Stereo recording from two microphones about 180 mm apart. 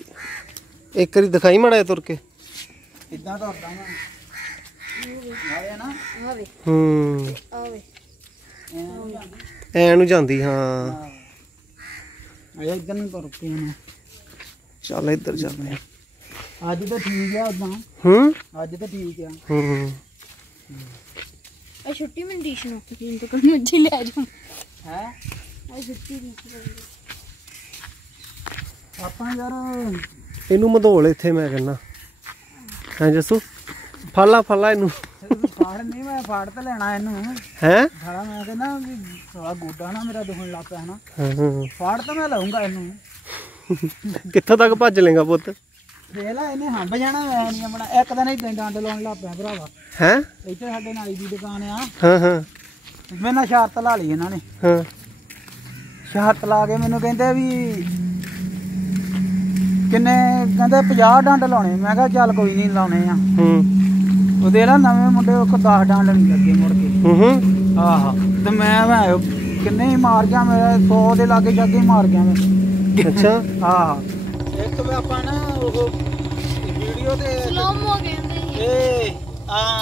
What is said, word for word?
एक बारी दिखाई माड़ा तुर के इदां तुरदा मैं आवे ना आवे हम्म आवे ਐ ਨੂੰ ਜਾਂਦੀ ਹਾਂ ਆ ਇਧਰ ਨੂੰ ਤੁਰ ਪਈ ਨਾ ਚੱਲ ਇੱਧਰ ਚੱਲਦੇ ਅੱਜ ਤਾਂ ਠੀਕ ਆ ਉਦਾਂ ਹੂੰ ਅੱਜ ਤਾਂ ਠੀਕ ਆ ਹੂੰ ਆ ਛੁੱਟੀ ਮੈਂ ਡੀਸ਼ ਨੂੰ ਕਿੰਨ ਤੋਂ ਕਰ ਮੁੱਝੇ ਲੈ ਜਾ ਹੈ ਆ ਛੁੱਟੀ ਦੀ ਆਪਾਂ ਯਾਰ ਇਹਨੂੰ ਮਧੋਲ ਇੱਥੇ ਮੈਂ ਕਹਿੰਦਾ ਹਾਂ ਜੱਸੂ ਫਾਲਾ ਫਾਲਾ ਇਹਨੂੰ फाड़ नहीं मैं फाड़ तो लेना इनू है फाड़ा मैं कहना कि थोड़ा गोडा ना मेरा दुखन लग पिया ना फाड़ तो मैं लाऊंगा इनू कित्थों तक भज लेगा पुत वेला इन्हें हंब जाना मैं नहीं अपना एक दिन ही डंड लाने लग पिया भरावा है इत्थे साडे नाली दी दुकान आ हां हां मैं ना शर्त ला ली इन्होंने हां शर्त ला के मैनू कहंदे भी किन्ने कहंदे पचास डंड लाने मैं कहा चल कोई नहीं लाने आ हम्म नवे मुंडे दस डांड नहीं लगे मुड़ के आहो तो मैं किन्ने ही मार गया मेरा सौ के लागे जाके मार गया मैं अच्छा हाँ एक तो मैं अपना वीडियो ते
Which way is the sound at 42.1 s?
15° left (ahead or behind).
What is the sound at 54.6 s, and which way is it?
Speech, 10° left (ahead or behind).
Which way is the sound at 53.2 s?
25° right (ahead or behind).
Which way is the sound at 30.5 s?
25° right (ahead or behind).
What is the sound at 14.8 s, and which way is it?
Speech, 20° left (ahead or behind).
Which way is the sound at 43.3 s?
10° right (ahead or behind).